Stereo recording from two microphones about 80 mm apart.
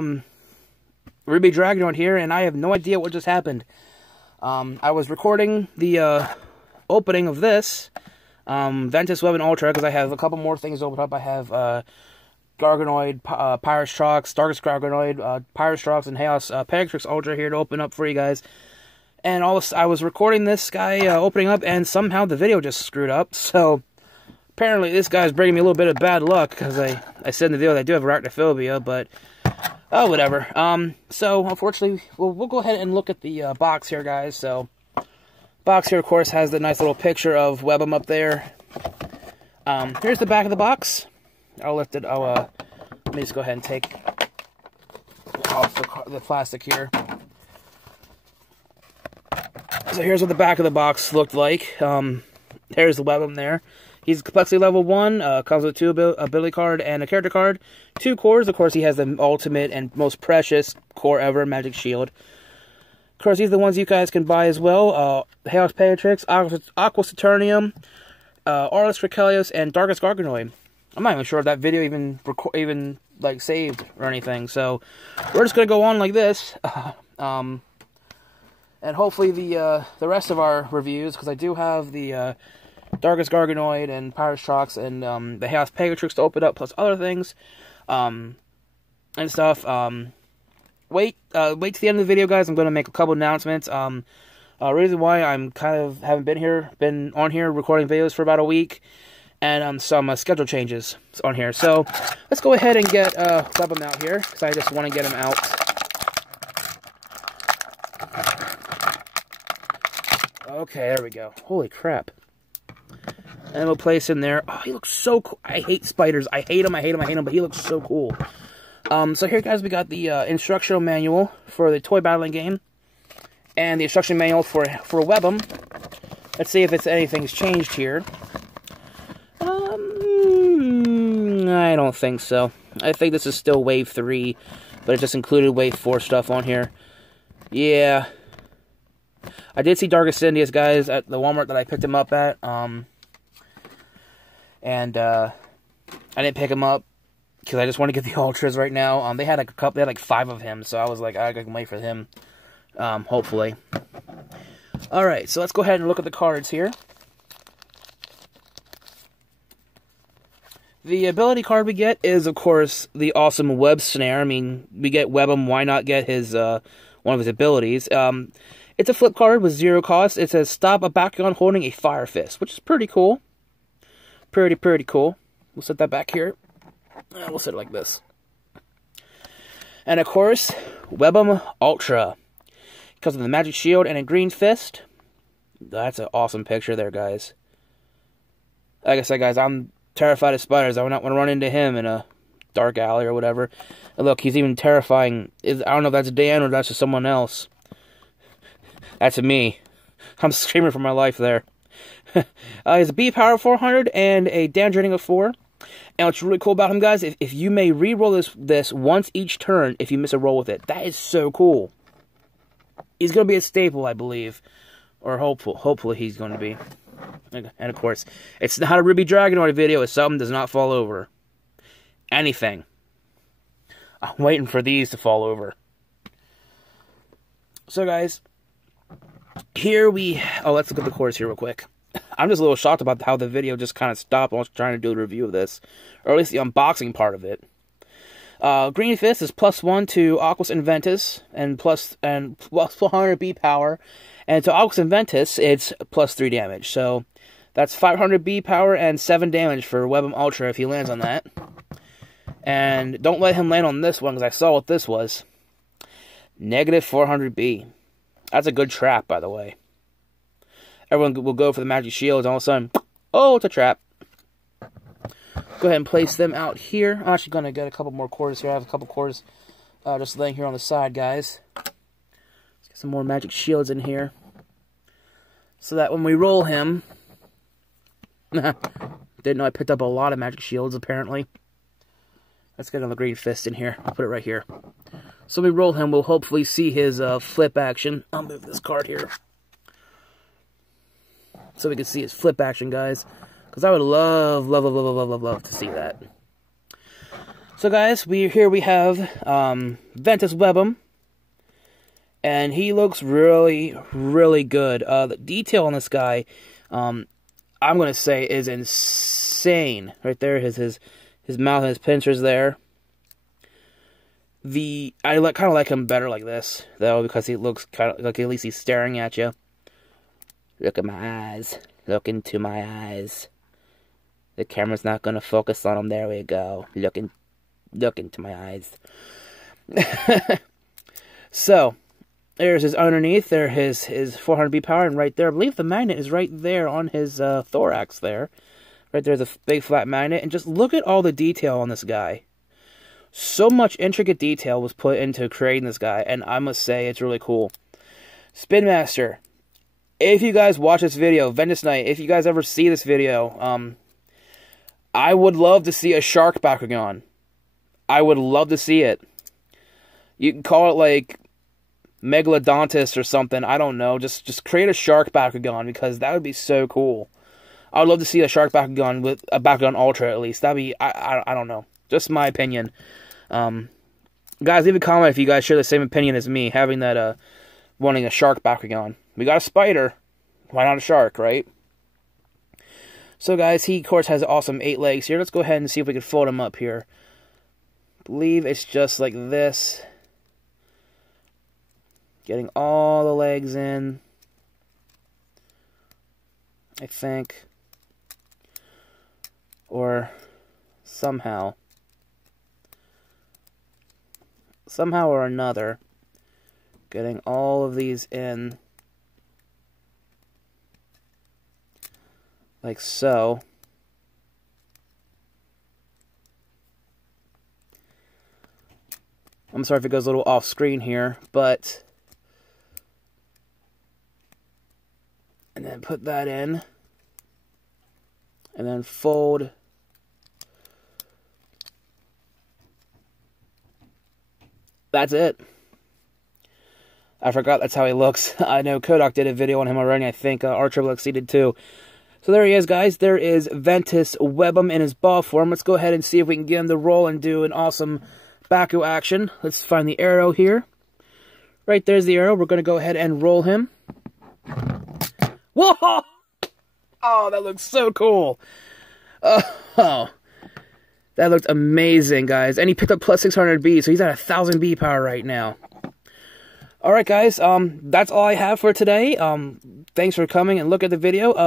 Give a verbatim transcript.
Um, Ruby Dragonaut here, and I have no idea what just happened. Um, I was recording the uh, opening of this um, Ventus Weapon Ultra because I have a couple more things opened up. I have uh, Garganoid, uh, Pyrostrix, Darkest Garganoid, uh, Pyrostrix, and Chaos uh, Pegatrix Ultra here to open up for you guys. And all this, I was recording this guy uh, opening up, and somehow the video just screwed up. So apparently this guy's bringing me a little bit of bad luck because I I said in the video that I do have arachnophobia, but. Oh, whatever. Um, so, unfortunately, we'll, we'll go ahead and look at the uh, box here, guys. So, box here, of course, has the nice little picture of Webam up there. Um, here's the back of the box. I'll lift it. Oh, uh, let me just go ahead and take off the, the plastic here. So, here's what the back of the box looked like. Um, there's the Webam there. He's complexity level one, uh, comes with two ability card and a character card. Two cores, of course, he has the ultimate and most precious core ever, Magic Shield. Of course, these are the ones you guys can buy as well. Uh, Chaos Pegatrix, Aqua, Aqua Saturnium, uh, Aurelus Ricelius, and Darkest Garganoid. I'm not even sure if that video even, even like, saved or anything. So, we're just going to go on like this. um, and hopefully the, uh, the rest of our reviews, because I do have the... Uh, Darkest Garganoid and Pyrostrix and um, the Chaos Pegatrix to open up, plus other things um, and stuff. Um, wait, uh, wait to the end of the video, guys. I'm going to make a couple announcements. Um, uh, reason why I'm kind of haven't been here, been on here recording videos for about a week, and um, some uh, schedule changes on here. So let's go ahead and get uh, Webam out here because I just want to get him out. Okay, there we go. Holy crap. And we'll place in there. Oh, he looks so cool. I hate spiders. I hate him, I hate him, I hate him, but he looks so cool. Um, so here, guys, we got the uh, instructional manual for the toy battling game. And the instruction manual for, for Webam. Let's see if it's anything's changed here. Um, I don't think so. I think this is still Wave three, but it just included Wave four stuff on here. Yeah. I did see Darkest Indius, guys, at the Walmart that I picked him up at. Um... And, uh, I didn't pick him up, because I just want to get the Ultras right now. Um, they had like a couple, they had like five of him, so I was like, I can wait for him, um, hopefully. Alright, so let's go ahead and look at the cards here. The ability card we get is, of course, the awesome Web Snare. I mean, we get Webam, why not get his, uh, one of his abilities? Um, it's a flip card with zero cost. It says, stop a Bakugan holding a Fire Fist, which is pretty cool. Pretty, pretty cool. We'll set that back here. And we'll set it like this. And, of course, Webam Ultra. Because of the Magic Shield and a green fist. That's an awesome picture there, guys. Like I said, guys, I'm terrified of spiders. I would not want to run into him in a dark alley or whatever. And look, he's even terrifying. I don't know if that's Dan or that's just someone else. That's me. I'm screaming for my life there. uh, he's a B-Power four hundred and a damage rating of four. And what's really cool about him, guys, if, if you may re-roll this, this once each turn if you miss a roll with it. That is so cool. He's going to be a staple, I believe. Or hopeful, hopefully he's going to be. And of course, it's not a Ruby Dragonaut video if something does not fall over. Anything. I'm waiting for these to fall over. So, guys, here we... Oh, let's look at the cores here real quick. I'm just a little shocked about how the video just kind of stopped while I was trying to do a review of this. Or at least the unboxing part of it. Uh, Green Fist is plus one to Aquas and Ventus. And plus, and plus one hundred B power. And to Aquas and Ventus, it's plus three damage. So, that's five hundred B power and seven damage for Webam Ultra if he lands on that. And don't let him land on this one, because I saw what this was. Negative four hundred B. That's a good trap, by the way. Everyone will go for the magic shields, and all of a sudden, oh, it's a trap. Go ahead and place them out here. I'm actually going to get a couple more quarters here. I have a couple quarters uh, just laying here on the side, guys. Let's get some more magic shields in here. So that when we roll him... Didn't know I picked up a lot of magic shields, apparently. Let's get another green fist in here. I'll put it right here. So when we roll him, we'll hopefully see his uh, flip action. I'll move this card here. So we can see his flip action, guys. Because I would love, love, love, love, love, love, love to see that. So, guys, we here we have um, Ventus Webham. And he looks really, really good. Uh, the detail on this guy, um, I'm going to say, is insane. Right there, his his, his mouth and his pincers there. The I like, kind of like him better like this, though, because he looks kind of like at least he's staring at you. Look at my eyes. Look into my eyes. The camera's not going to focus on him. There we go. Look, in, look into my eyes. So, there's his underneath. There his, his four hundred B power. And right there, I believe the magnet is right there on his uh, thorax there. Right there's a big flat magnet. And just look at all the detail on this guy. So much intricate detail was put into creating this guy. And I must say, it's really cool. Spin Master. If you guys watch this video, Ventus Knight, if you guys ever see this video, um, I would love to see a shark Bakugan. I would love to see it. You can call it like Megalodontus or something. I don't know. Just just create a shark Bakugan because that would be so cool. I would love to see a shark Bakugan with a Bakugan Ultra at least. That'd be I I, I don't know. Just my opinion. Um, guys, leave a comment if you guys share the same opinion as me, having that uh wanting a shark Bakugan. We got a spider. Why not a shark, right? So, guys, he, of course, has awesome eight legs here. Let's go ahead and see if we can fold him up here. I believe it's just like this. Getting all the legs in. I think. Or somehow. Somehow or another. Getting all of these in. Like so. I'm sorry if it goes a little off screen here, but... And then put that in. And then fold. That's it. I forgot that's how he looks. I know Kodak did a video on him already. I think uh, R X X C did too. So there he is, guys. There is Ventus Webham in his ball form. Let's go ahead and see if we can get him to roll and do an awesome Baku action. Let's find the arrow here. Right there's the arrow. We're going to go ahead and roll him. Whoa! Oh, that looks so cool. Uh, oh, that looked amazing, guys. And he picked up plus six hundred B, so he's at one thousand B power right now. Alright, guys. Um, that's all I have for today. Um, thanks for coming and look at the video. Uh,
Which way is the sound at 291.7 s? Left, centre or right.
Left.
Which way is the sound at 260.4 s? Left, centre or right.
Centre.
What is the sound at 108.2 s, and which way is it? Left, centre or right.
Computer keyboard, left.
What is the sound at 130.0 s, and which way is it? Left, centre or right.
Speech, centre.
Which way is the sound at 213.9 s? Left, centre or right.
Centre.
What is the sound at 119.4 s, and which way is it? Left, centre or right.
Speech, centre.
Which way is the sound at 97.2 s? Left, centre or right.
Centre.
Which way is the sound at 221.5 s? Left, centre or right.
Centre.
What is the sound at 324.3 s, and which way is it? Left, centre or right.
Speech, centre.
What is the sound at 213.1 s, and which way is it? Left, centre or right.
Speech, left.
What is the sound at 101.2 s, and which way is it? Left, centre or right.
Speech, centre.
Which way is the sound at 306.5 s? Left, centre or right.
Centre.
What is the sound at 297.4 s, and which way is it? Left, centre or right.
Speech, centre.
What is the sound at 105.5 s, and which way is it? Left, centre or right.
Typing, left.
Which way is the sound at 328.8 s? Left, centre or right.
Centre.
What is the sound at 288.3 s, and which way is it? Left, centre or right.
Speech, left.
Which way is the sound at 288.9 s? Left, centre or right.
Left.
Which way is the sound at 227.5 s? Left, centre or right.
Centre.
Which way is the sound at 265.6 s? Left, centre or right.
Centre.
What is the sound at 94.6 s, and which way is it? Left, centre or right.
Speech, centre.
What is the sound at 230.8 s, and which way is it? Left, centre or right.
Speech, centre.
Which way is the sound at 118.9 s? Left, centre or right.
Left.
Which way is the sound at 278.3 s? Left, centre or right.
Centre.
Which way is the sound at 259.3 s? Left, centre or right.
Centre.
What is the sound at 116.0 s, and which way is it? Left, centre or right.
Speech, centre.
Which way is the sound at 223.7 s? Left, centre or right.
Left.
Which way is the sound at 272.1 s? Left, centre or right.
Left.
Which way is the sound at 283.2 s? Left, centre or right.
Centre.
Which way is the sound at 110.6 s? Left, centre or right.
Left.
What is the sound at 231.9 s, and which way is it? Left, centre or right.
Speech, centre.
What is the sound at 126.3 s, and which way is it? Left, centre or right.
Speech, centre.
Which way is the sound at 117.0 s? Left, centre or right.
Right.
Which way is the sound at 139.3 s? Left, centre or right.
Centre.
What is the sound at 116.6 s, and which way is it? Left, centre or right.
Speech, centre.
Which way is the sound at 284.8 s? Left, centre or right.
Centre.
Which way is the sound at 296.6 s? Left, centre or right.
Centre.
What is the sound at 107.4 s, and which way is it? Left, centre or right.
Crumpling, left.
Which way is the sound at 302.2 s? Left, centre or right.
Centre.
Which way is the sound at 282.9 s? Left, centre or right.
Centre.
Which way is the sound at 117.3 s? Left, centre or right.
Centre.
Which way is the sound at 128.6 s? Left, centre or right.
Centre.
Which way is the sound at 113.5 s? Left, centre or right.
Centre.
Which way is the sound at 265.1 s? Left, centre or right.
Left.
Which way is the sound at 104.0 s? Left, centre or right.
Left.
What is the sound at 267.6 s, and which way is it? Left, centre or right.
Speech, left.